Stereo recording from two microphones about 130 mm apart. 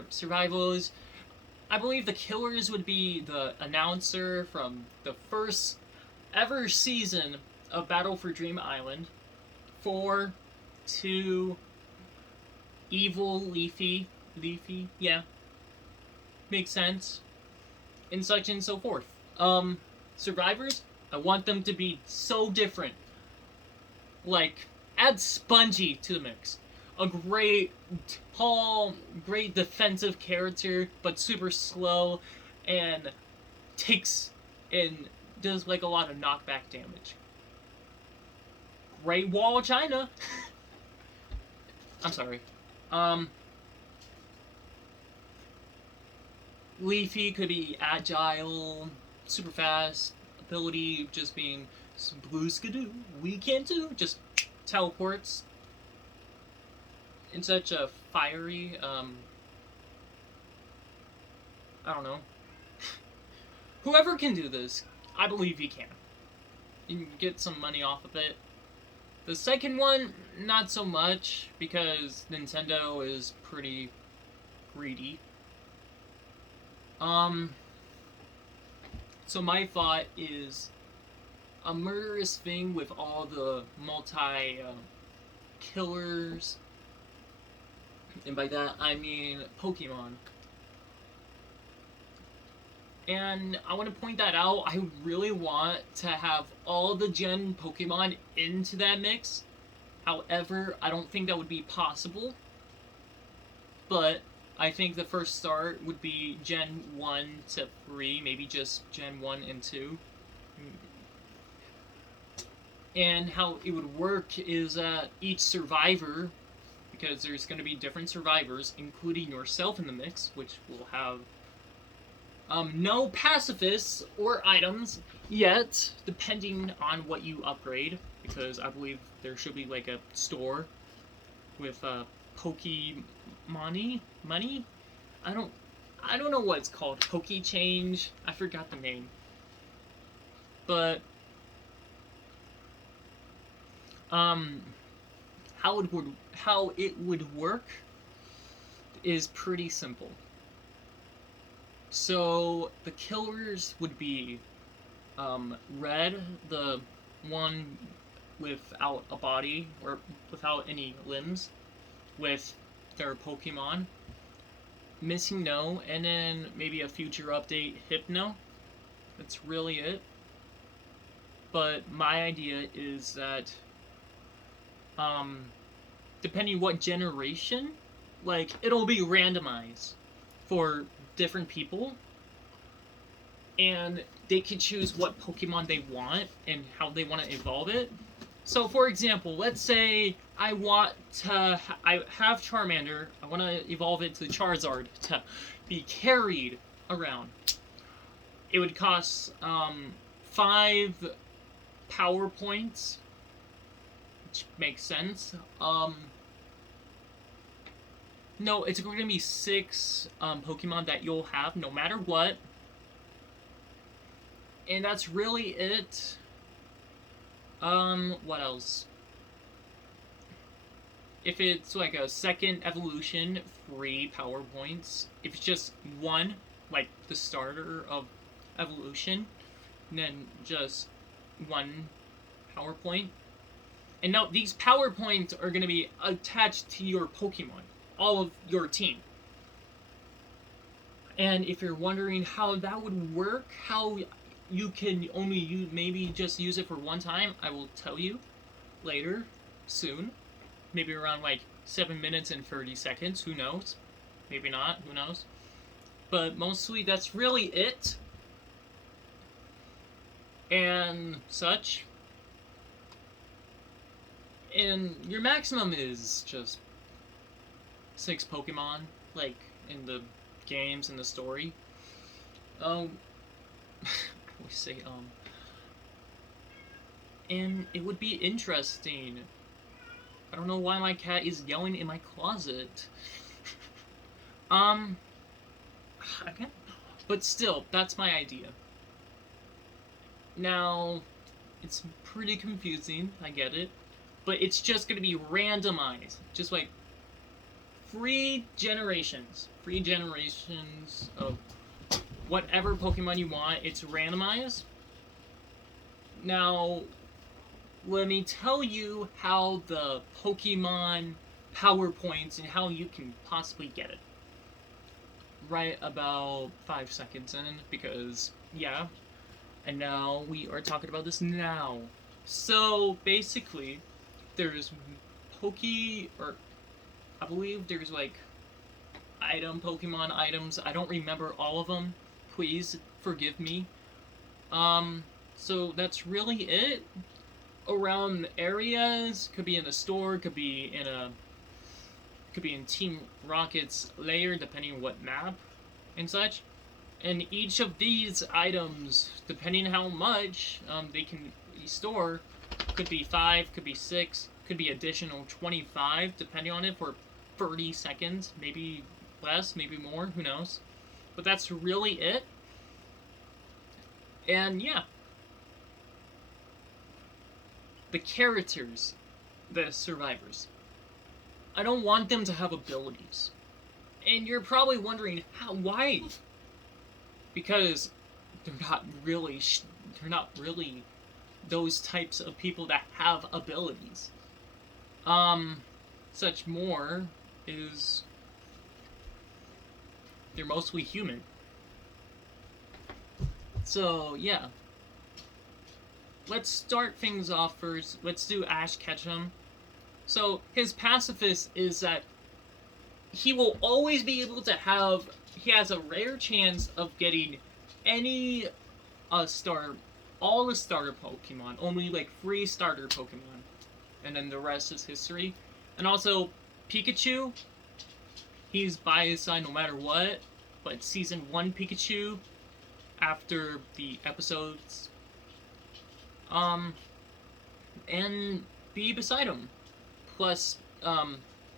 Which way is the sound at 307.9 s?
20° right (ahead or behind).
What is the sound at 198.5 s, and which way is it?
Speech, 20° right (ahead or behind).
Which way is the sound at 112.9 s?
15° right (ahead or behind).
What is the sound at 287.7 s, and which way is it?
Speech, 15° right (ahead or behind).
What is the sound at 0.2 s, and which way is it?
A man's voice, 15° right (ahead or behind).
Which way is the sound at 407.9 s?
15° right (ahead or behind).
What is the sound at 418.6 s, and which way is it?
Speech, 15° right (ahead or behind).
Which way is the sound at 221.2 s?
15° right (ahead or behind).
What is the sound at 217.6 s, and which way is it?
Speech, 15° right (ahead or behind).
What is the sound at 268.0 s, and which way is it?
Speech, 20° right (ahead or behind).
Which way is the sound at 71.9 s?
15° right (ahead or behind).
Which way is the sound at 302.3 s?
15° right (ahead or behind).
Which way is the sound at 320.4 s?
15° right (ahead or behind).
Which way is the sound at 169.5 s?
15° right (ahead or behind).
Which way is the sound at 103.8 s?
15° right (ahead or behind).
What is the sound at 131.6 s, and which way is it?
Speech, 20° right (ahead or behind).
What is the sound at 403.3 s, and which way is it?
Speech, 10° right (ahead or behind).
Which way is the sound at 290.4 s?
15° right (ahead or behind).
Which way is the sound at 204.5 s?
15° right (ahead or behind).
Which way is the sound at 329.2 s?
10° right (ahead or behind).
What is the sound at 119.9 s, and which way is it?
Speech, 15° right (ahead or behind).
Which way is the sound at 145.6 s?
20° right (ahead or behind).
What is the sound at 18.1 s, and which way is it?
A man's voice, 20° right (ahead or behind).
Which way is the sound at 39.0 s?
10° right (ahead or behind).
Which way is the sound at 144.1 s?
20° right (ahead or behind).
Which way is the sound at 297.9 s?
20° right (ahead or behind).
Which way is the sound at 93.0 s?
15° right (ahead or behind).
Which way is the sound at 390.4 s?
20° right (ahead or behind).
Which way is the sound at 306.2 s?
15° right (ahead or behind).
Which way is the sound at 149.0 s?
20° right (ahead or behind).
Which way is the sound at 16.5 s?
15° right (ahead or behind).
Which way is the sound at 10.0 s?
15° right (ahead or behind).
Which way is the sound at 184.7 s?
15° right (ahead or behind).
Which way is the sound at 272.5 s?
15° right (ahead or behind).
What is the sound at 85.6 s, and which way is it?
Speech, 15° right (ahead or behind).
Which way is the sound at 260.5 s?
15° right (ahead or behind).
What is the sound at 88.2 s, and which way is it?
Speech, 10° right (ahead or behind).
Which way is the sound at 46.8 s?
15° right (ahead or behind).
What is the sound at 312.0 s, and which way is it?
Speech, 15° right (ahead or behind).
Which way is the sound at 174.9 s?
20° right (ahead or behind).